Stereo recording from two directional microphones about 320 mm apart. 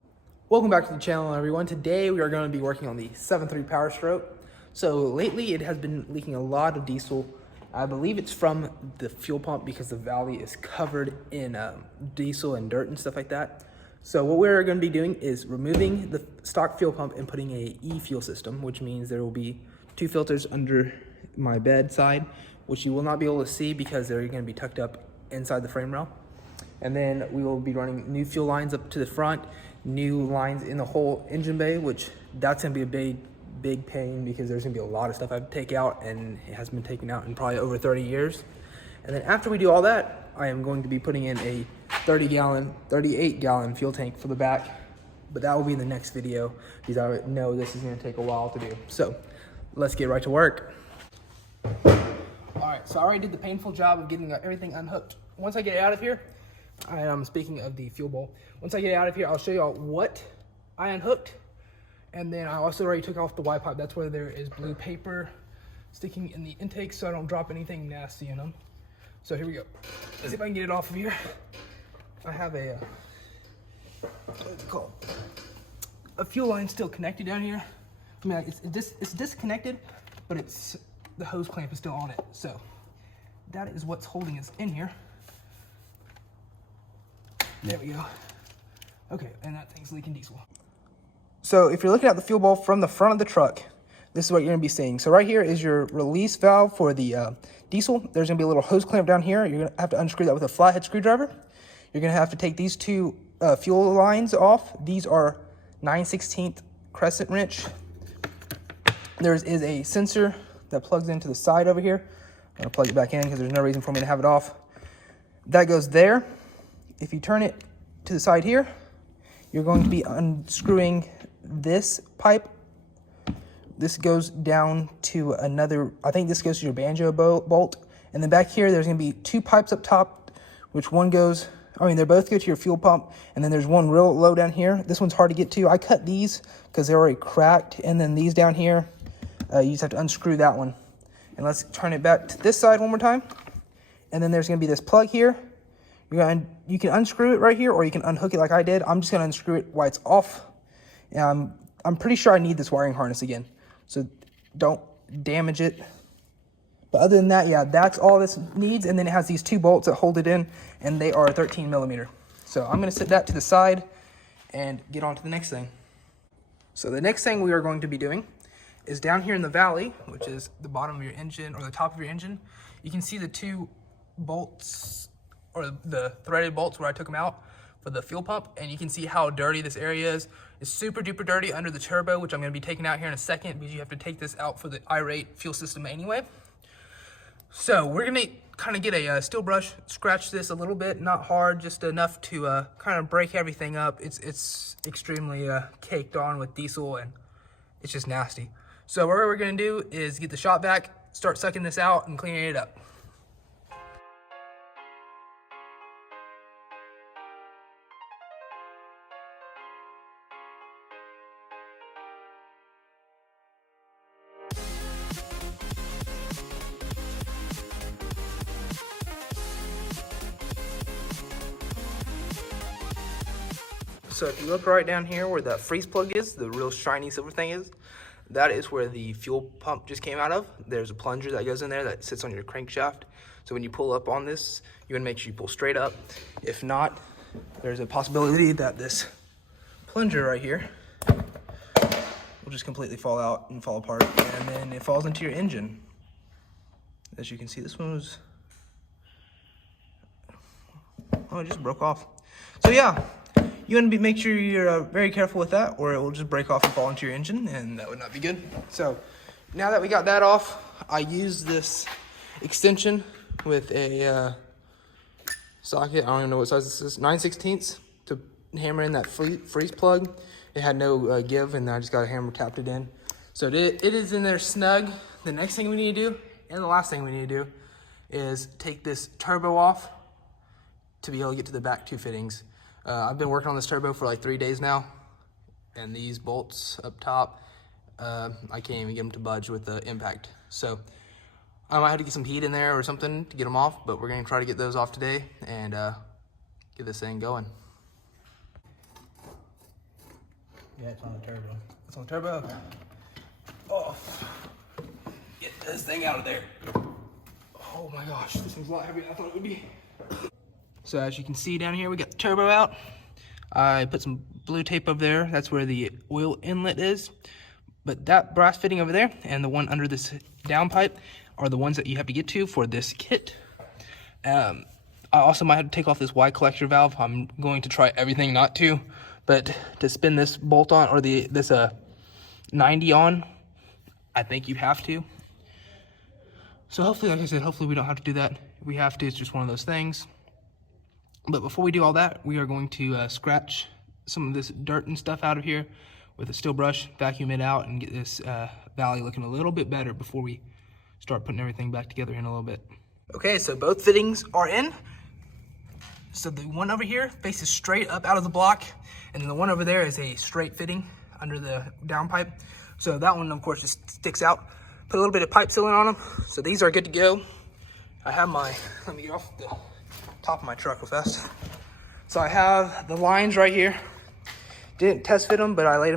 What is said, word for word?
Welcome back to the channel, everyone. Today we are going to be working on the seven three Power Stroke. So lately it has been leaking a lot of diesel. I believe it's from the fuel pump because the valley is covered in um, diesel and dirt and stuff like that. So what we're going to be doing is removing the stock fuel pump and putting a e-fuel system, which means there will be two filters under my bedside, which you will not be able to see because they're going to be tucked up inside the frame rail. And then we will be running new fuel lines up to the front, new lines in the whole engine bay, which that's going to be a big, big pain because there's going to be a lot of stuff I have to take out, and it hasn't been taken out in probably over thirty years. And then after we do all that, I am going to be putting in a thirty gallon, thirty-eight gallon fuel tank for the back, but that will be in the next video because I know this is going to take a while to do. So let's get right to work. All right, so I already did the painful job of getting everything unhooked. Once I get it out of here, I am speaking of the fuel bowl. Once I get it out of here, I'll show you all what I unhooked. And then I also already took off the Y pipe. That's where there is blue paper sticking in the intake so I don't drop anything nasty in them. So here we go. Let's see if I can get it off of here. I have a, uh, what's it called? A fuel line still connected down here. I mean, it's, it's, it's disconnected, but it's the hose clamp is still on it. So that is what's holding us in here. There we go. Okay, and that thing's leaking diesel. So if you're looking at the fuel bowl from the front of the truck, this is what you're gonna be seeing. So right here is your release valve for the uh, diesel. There's gonna be a little hose clamp down here. You're gonna have to unscrew that with a flathead screwdriver. You're gonna have to take these two uh, fuel lines off. These are nine sixteenths crescent wrench. There is a sensor that plugs into the side over here. I'm gonna plug it back in because there's no reason for me to have it off. That goes there. If you turn it to the side here, you're going to be unscrewing this pipe. This goes down to another, I think this goes to your banjo bolt. And then back here, there's gonna be two pipes up top, which one goes, I mean, they both go to your fuel pump. And then there's one real low down here. This one's hard to get to. I cut these because they're already cracked. And then these down here, uh, you just have to unscrew that one. And let's turn it back to this side one more time. And then there's gonna be this plug here. You're gonna, you can unscrew it right here, or you can unhook it like I did. I'm just gonna unscrew it while it's off. And I'm, I'm pretty sure I need this wiring harness again, so don't damage it. But other than that, yeah, that's all this needs. And then it has these two bolts that hold it in, and they are thirteen millimeter. So I'm gonna set that to the side and get on to the next thing. So the next thing we are going to be doing is down here in the valley, which is the bottom of your engine or the top of your engine. You can see the two bolts, or the threaded bolts where I took them out for the fuel pump, and you can see how dirty this area is. It's super duper dirty under the turbo, which I'm gonna be taking out here in a second because you have to take this out for the iRate fuel system anyway. So we're gonna kind of get a uh, steel brush, scratch this a little bit, not hard, just enough to uh, kind of break everything up. It's, it's extremely uh, caked on with diesel, and it's just nasty. So what we're gonna do is get the shop vac, start sucking this out and cleaning it up. So if you look right down here where the freeze plug is, the real shiny silver thing is, that is where the fuel pump just came out of. There's a plunger that goes in there that sits on your crankshaft. So when you pull up on this, you're gonna make sure you pull straight up. If not, there's a possibility that this plunger right here will just completely fall out and fall apart, and then it falls into your engine. As you can see, this one was, oh, it just broke off. So yeah. You want to be, make sure you're uh, very careful with that, or it will just break off and fall into your engine, and that would not be good. So now that we got that off, I use this extension with a uh, socket. I don't even know what size this is, nine sixteenths, to hammer in that free, freeze plug. It had no uh, give, and I just got a hammer tapped it in. So it, it is in there snug. The next thing we need to do, and the last thing we need to do, is take this turbo off to be able to get to the back two fittings. Uh, I've been working on this turbo for like three days now, and these bolts up top, uh, I can't even get them to budge with the impact. So I might have to get some heat in there or something to get them off, but we're gonna try to get those off today and uh, get this thing going. Yeah, it's on the turbo. It's on the turbo? Okay. Oh, get this thing out of there. Oh my gosh, this thing's a lot heavier than I thought it would be. So as you can see down here, we got the turbo out. I put some blue tape over there. That's where the oil inlet is. But that brass fitting over there and the one under this downpipe are the ones that you have to get to for this kit. Um, I also might have to take off this Y collector valve. I'm going to try everything not to, but to spin this bolt on, or the this uh ninety on, I think you have to. So hopefully, like I said, hopefully we don't have to do that. If we have to, it's just one of those things. But before we do all that, we are going to uh, scratch some of this dirt and stuff out of here with a steel brush, vacuum it out, and get this uh, valley looking a little bit better before we start putting everything back together in a little bit. Okay, so both fittings are in. So the one over here faces straight up out of the block, and then the one over there is a straight fitting under the downpipe. So that one, of course, just sticks out. Put a little bit of pipe sealant on them. So these are good to go. I have my, let me get off the top of my truck real fast. So I have the lines right here. Didn't test fit them, but I laid them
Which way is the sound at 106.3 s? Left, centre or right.
Centre.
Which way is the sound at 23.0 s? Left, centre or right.
Centre.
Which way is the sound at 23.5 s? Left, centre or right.
Centre.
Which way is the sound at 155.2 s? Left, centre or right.
Centre.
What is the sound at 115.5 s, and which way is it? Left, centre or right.
Speech, centre.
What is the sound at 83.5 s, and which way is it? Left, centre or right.
Speech, centre.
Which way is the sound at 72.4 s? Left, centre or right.
Centre.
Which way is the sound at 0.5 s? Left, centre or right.
Centre.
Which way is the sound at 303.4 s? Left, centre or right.
Centre.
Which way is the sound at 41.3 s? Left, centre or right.
Centre.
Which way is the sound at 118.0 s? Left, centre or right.
Centre.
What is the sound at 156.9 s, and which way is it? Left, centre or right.
A man's voice, centre.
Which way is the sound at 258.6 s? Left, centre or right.
Centre.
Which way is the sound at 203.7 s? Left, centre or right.
Centre.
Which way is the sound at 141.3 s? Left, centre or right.
Centre.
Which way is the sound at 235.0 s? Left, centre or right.
Centre.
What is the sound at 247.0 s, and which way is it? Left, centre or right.
Speech, centre.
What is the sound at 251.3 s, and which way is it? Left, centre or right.
Speech, centre.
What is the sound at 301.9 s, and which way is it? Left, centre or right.
Speech, centre.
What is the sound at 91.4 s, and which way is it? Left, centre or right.
Speech, centre.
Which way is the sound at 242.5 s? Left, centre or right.
Centre.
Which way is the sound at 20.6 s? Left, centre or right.
Left.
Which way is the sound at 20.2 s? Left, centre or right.
Centre.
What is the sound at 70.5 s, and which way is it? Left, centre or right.
Speech, centre.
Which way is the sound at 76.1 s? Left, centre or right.
Centre.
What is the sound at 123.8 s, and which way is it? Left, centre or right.
Speech, centre.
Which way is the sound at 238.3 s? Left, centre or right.
Centre.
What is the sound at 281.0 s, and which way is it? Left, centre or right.
Speech, centre.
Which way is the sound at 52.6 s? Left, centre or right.
Centre.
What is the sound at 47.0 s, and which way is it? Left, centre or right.
A man's voice, centre.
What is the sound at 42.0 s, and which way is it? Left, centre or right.
A man's voice, centre.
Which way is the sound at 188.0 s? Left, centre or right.
Centre.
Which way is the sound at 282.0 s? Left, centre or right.
Centre.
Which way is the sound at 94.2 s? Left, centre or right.
Centre.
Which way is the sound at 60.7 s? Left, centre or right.
Centre.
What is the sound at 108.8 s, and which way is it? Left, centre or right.
Speech, centre.